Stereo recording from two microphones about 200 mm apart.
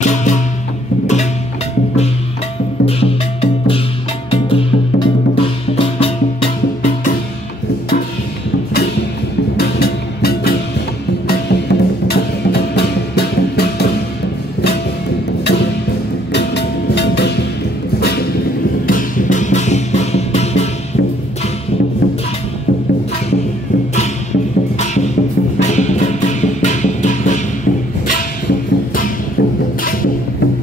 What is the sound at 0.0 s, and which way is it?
Music, 35° left (ahead or behind).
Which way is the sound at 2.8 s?
30° left (ahead or behind).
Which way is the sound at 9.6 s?
50° left (ahead or behind).